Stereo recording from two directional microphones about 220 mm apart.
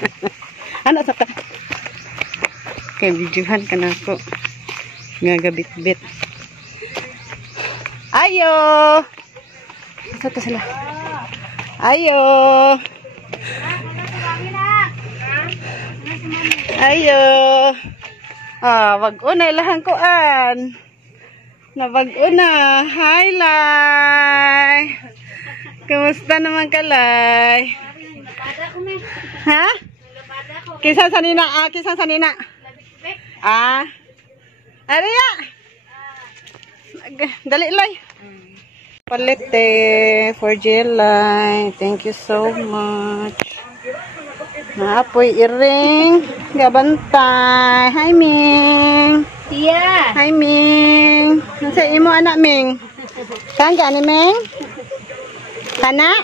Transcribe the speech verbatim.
Ano sa ta? Kay videohan ka na ako. Nga gabit-bit. Ayo! Sa ta sila? Ayo! Ayo! Ah, wag-o na ilahan koan. Nabag-o na. Hi, Lai! Kamusta naman ka, Lai? Ha? Kisang sanina? Ah, kisang sanina? Ah? Ariya! Dali, Lai. Palete for Jelay. Thank you so much. Naapoy iring. Gabantay. Hi, Ming. Yeah. Hi, Ming. Nasa imo anak, Ming? Saan ka ni Ming? Kana?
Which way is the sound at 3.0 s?
5° left (ahead or behind).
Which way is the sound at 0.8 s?
35° left (ahead or behind).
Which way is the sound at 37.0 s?
15° left (ahead or behind).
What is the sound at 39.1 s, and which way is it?
Speech, 5° left (ahead or behind).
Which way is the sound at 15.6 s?
35° left (ahead or behind).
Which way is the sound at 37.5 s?
15° left (ahead or behind).